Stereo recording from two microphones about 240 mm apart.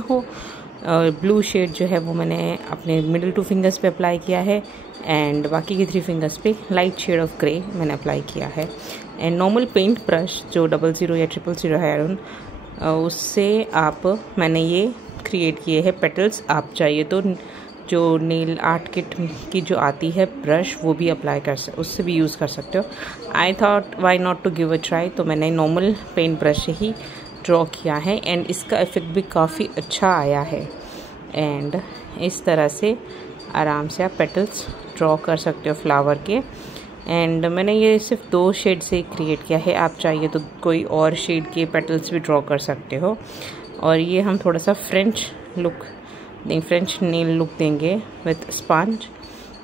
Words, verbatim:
हो blue shade जो है वो मैंने अपने मिडिल टू फिंगर्स पे अप्लाई किया है एंड बाकी की थ्री फिंगर्स पे लाइट शेड ऑफ ग्रे मैंने अप्लाई किया है। एंड नॉर्मल पेंट ब्रश जो डबल ज़ीरो या ट्रिपल ज़ीरो है आयरन, उससे आप मैंने ये क्रिएट किए हैं पेटल्स। आप चाहिए तो जो नेल आर्ट किट की जो आती है ब्रश वो भी अप्लाई कर सकते, उससे भी यूज़ कर सकते हो। I thought why not to give a try, तो मैंने नॉर्मल पेंट ब्रश से ही ड्रॉ किया है एंड इसका इफ़ेक्ट भी काफ़ी अच्छा आया है। एंड इस तरह से आराम से आप पेटल्स ड्रॉ कर सकते हो फ्लावर के। एंड मैंने ये सिर्फ दो शेड से क्रिएट किया है, आप चाहिए तो कोई और शेड के पेटल्स भी ड्रॉ कर सकते हो। और ये हम थोड़ा सा फ्रेंच लुक दें, फ्रेंच नेल लुक देंगे विथ स्पंज।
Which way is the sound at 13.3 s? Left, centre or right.
Centre.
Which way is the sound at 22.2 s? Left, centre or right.
Left.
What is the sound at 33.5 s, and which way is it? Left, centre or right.
Speech, centre.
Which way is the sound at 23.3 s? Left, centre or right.
Centre.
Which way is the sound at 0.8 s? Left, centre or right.
Centre.